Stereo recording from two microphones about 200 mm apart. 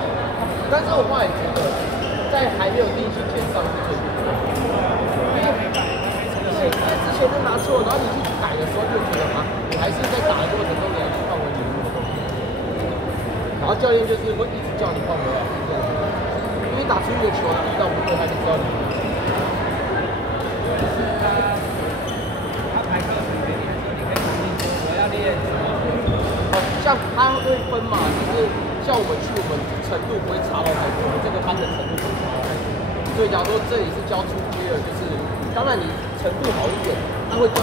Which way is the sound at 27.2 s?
20° right (ahead or behind).